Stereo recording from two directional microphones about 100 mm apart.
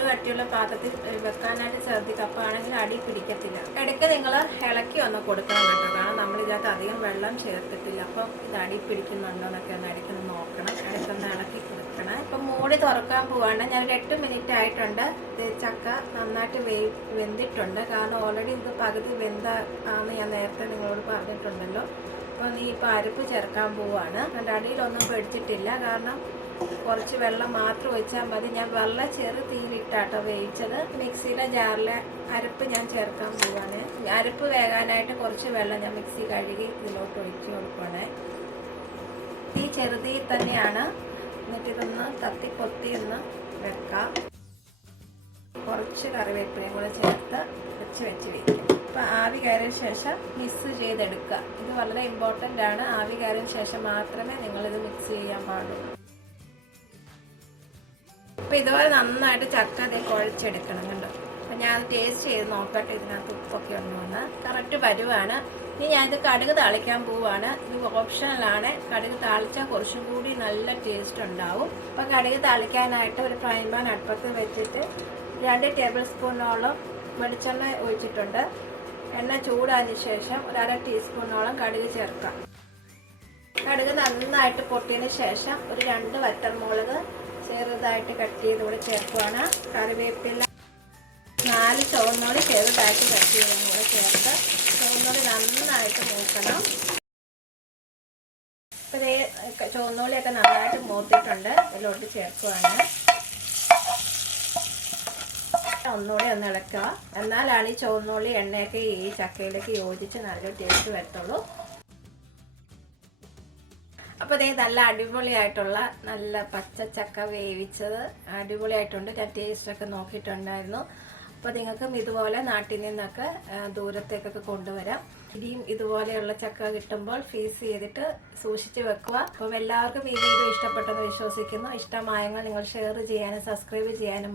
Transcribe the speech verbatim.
കട്ടിയുള്ള പാത്രത്തിൽ വെക്കാനായിട്ട് ശ്രദ്ധിക്കുക. അപ്പോൾ ആണെങ്കിൽ അടി പിടിക്കത്തില്ല. ഇടയ്ക്ക് നിങ്ങൾ ഇളക്കി ഒന്ന് കൊടുക്കണം കേട്ടോ. കാരണം നമ്മളിതിനകത്ത് അധികം വെള്ളം ചേർത്തിട്ടില്ല. അപ്പം ഇത് അടി പിടിക്കുന്നുണ്ടോ എന്നൊക്കെ ഒന്ന് ഇടയ്ക്കൊന്ന് നോക്കണം. ഇടയ്ക്കൊന്ന് ഇളക്കി കൊടുക്കണം. ഇപ്പം മൂടി തുറക്കാൻ പോവാണ്ട് ഞാൻ ഒരു എട്ട് മിനിറ്റ് ആയിട്ടുണ്ട്. ചക്ക നന്നായിട്ട് വേ വെന്തിട്ടുണ്ട്. കാരണം ഓൾറെഡി ഇത് പകുതി വെന്ത ആണെന്ന് ഞാൻ നേരത്തെ നിങ്ങളോട് പറഞ്ഞിട്ടുണ്ടല്ലോ. അപ്പോൾ നീ ഇപ്പോൾ അരപ്പ് ചേർക്കാൻ പോവാണ്. എൻ്റെ അടിയിലൊന്നും പിടിച്ചിട്ടില്ല. കാരണം കുറച്ച് വെള്ളം മാത്രം ഒഴിച്ചാൽ മതി. ഞാൻ വെള്ളം ചെറു തീയിലിട്ടാട്ടോ വേവിച്ചത്. മിക്സിയിലെ ജാറിലെ അരപ്പ് ഞാൻ ചേർക്കാൻ പോവാണ്. അരപ്പ് വേകാനായിട്ട് കുറച്ച് വെള്ളം ഞാൻ മിക്സി കഴുകി ഇതിലോട്ട് ഒഴിച്ച് കൊടുക്കുകയാണ്. ഈ ചെറുതീയിൽ തന്നെയാണ്. എന്നിട്ട് ഇതൊന്ന് തത്തി കൊത്തി ഒന്ന് വെക്കാം. കുറച്ച് കറിവേപ്പിലയും കൂടെ ചേർത്ത് വെച്ച് വെച്ച് വയ്ക്കും. അപ്പം ആവി കയറിയ ശേഷം മിക്സ് ചെയ്തെടുക്കുക. ഇത് വളരെ ഇമ്പോർട്ടൻ്റ് ആണ്. ആവി കയറിയ ശേഷം മാത്രമേ നിങ്ങളിത് മിക്സ് ചെയ്യാൻ പാടുള്ളൂ. അപ്പം ഇതുപോലെ നന്നായിട്ട് ചക്ക അതേ കുഴച്ചെടുക്കണം കണ്ടോ. അപ്പം ഞാൻ അത് ടേസ്റ്റ് ചെയ്ത് നോക്കട്ടെ ഇതിനകത്ത് ഉപ്പൊക്കെ ഒന്ന് വന്ന് കറക്റ്റ് വരുവാണ്. ഇനി ഞാനിത് കടുക് താളിക്കാൻ പോവാണ്. ഇത് ഓപ്ഷണലാണ്. കടുക് താളിച്ചാൽ കുറച്ചും കൂടി നല്ല ടേസ്റ്റ് ഉണ്ടാവും. അപ്പം കടുക് താളിക്കാനായിട്ട് ഒരു ഫ്രൈ പാൻ അടുപ്പത്ത് വെച്ചിട്ട് രണ്ട് ടേബിൾ സ്പൂണോളം വെളിച്ചെണ്ണ ഒഴിച്ചിട്ടുണ്ട്. എണ്ണ ചൂടായതിനു ശേഷം ഒരു അര ടീസ്പൂണോളം കടുക് ചേർക്കാം. കടുക് നന്നായിട്ട് പൊട്ടിയതിന് ശേഷം ഒരു രണ്ട് വറ്റൽമുളക് ചെറുതായിട്ട് കട്ട് ചെയ്ത് കൂടെ ചേർക്കുകയാണ്. കറിവേപ്പില നാല് ചുവന്നുള്ളി ചെറുതായിട്ട് കട്ട് ചെയ്തും കൂടെ ചേർത്ത് ചുവന്നുള്ളി നന്നായിട്ട് മൂക്കണം. ഇപ്പോൾ ഇതേ ചുവന്നുള്ളിയൊക്കെ നന്നായിട്ട് മൂത്തിട്ടുണ്ട്. ഇതിലോട്ട് ചേർക്കുകയാണ്. ഒന്നുകൂടി ഒന്ന് ഇളക്കുക. എന്നാലാണ് ഈ ചുവന്നുള്ളി എണ്ണയൊക്കെ ഈ ചക്കയിലേക്ക് യോജിച്ച് നല്ല ടേസ്റ്റ് വരത്തുള്ളൂ. അപ്പോൾ ഇതേ നല്ല അടിപൊളിയായിട്ടുള്ള നല്ല പച്ചച്ചക്ക വേവിച്ചത് അടിപൊളിയായിട്ടുണ്ട്. ഞാൻ ടേസ്റ്റൊക്കെ നോക്കിയിട്ടുണ്ടായിരുന്നു. അപ്പോൾ നിങ്ങൾക്കും ഇതുപോലെ നാട്ടിൽ നിന്നൊക്കെ ദൂരത്തേക്കൊക്കെ കൊണ്ടുവരാം. ഇനിയും ഇതുപോലെയുള്ള ചക്ക കിട്ടുമ്പോൾ ഫ്രീസ് ചെയ്തിട്ട് സൂക്ഷിച്ച് വെക്കുക. അപ്പം എല്ലാവർക്കും ഈ വീഡിയോ ഇഷ്ടപ്പെട്ടെന്ന് വിശ്വസിക്കുന്നു. ഇഷ്ടമായെങ്കിൽ നിങ്ങൾ ഷെയർ ചെയ്യാനും സബ്സ്ക്രൈബ് ചെയ്യാനും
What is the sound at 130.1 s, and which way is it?
Speech, centre (ahead or behind).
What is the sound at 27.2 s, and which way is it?
A woman's voice, 25° right (ahead or behind).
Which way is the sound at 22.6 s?
20° right (ahead or behind).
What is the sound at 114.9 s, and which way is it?
A woman's voice, 25° right (ahead or behind).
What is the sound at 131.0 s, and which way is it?
A woman's voice, 20° right (ahead or behind).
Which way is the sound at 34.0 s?
25° right (ahead or behind).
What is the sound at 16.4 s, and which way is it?
A woman's voice, 20° right (ahead or behind).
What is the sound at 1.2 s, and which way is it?
A woman's voice, 25° right (ahead or behind).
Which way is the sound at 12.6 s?
20° right (ahead or behind).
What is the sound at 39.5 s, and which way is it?
A woman's voice, 20° right (ahead or behind).